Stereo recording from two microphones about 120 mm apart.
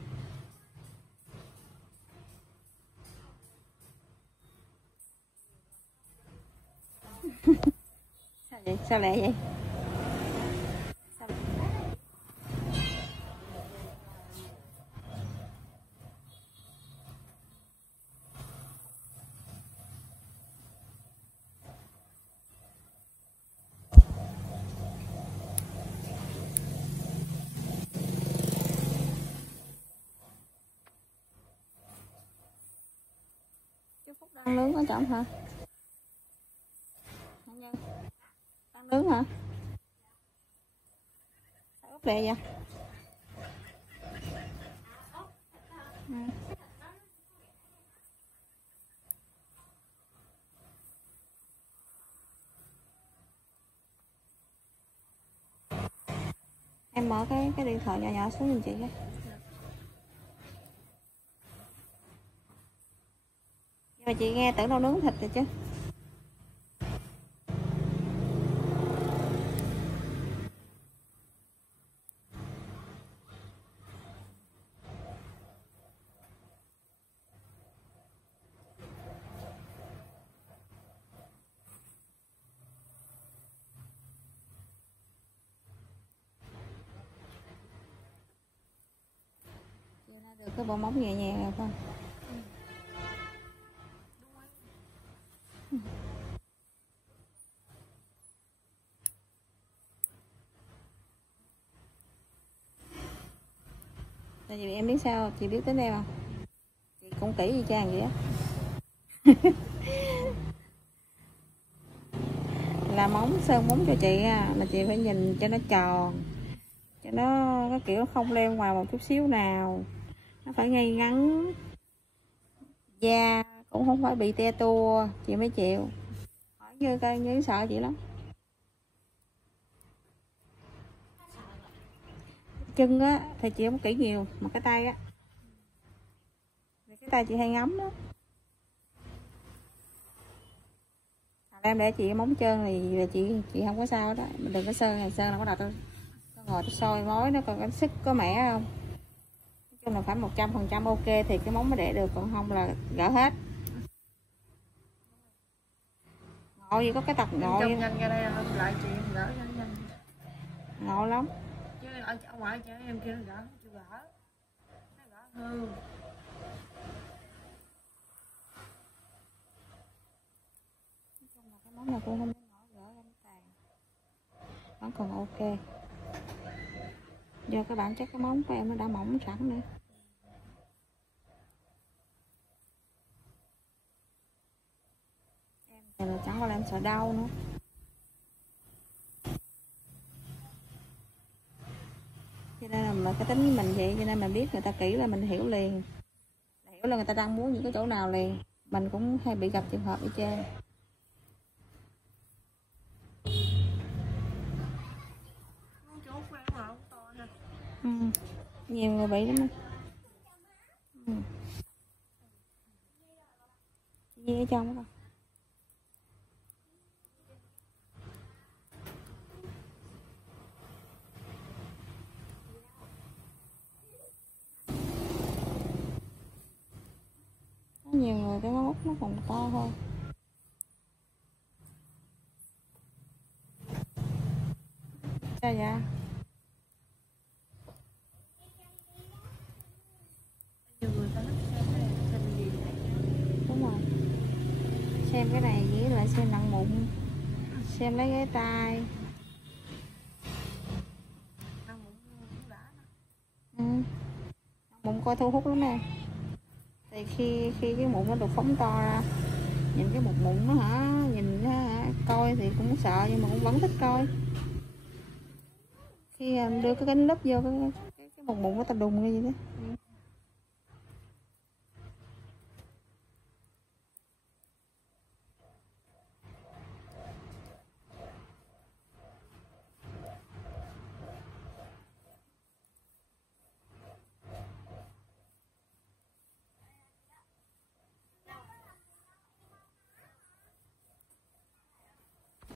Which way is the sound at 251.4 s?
Centre (ahead or behind).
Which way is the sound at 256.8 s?
Centre (ahead or behind).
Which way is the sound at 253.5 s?
Centre (ahead or behind).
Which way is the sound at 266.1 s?
50° left (ahead or behind).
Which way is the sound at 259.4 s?
70° left (ahead or behind).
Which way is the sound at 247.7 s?
70° left (ahead or behind).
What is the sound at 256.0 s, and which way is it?
Vehicle, centre (ahead or behind).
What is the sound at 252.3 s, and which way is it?
Roaring cats, centre (ahead or behind).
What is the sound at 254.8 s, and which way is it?
Speech, centre (ahead or behind).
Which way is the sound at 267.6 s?
15° right (ahead or behind).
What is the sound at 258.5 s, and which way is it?
Speech, 20° right (ahead or behind).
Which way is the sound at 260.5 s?
65° left (ahead or behind).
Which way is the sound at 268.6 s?
30° right (ahead or behind).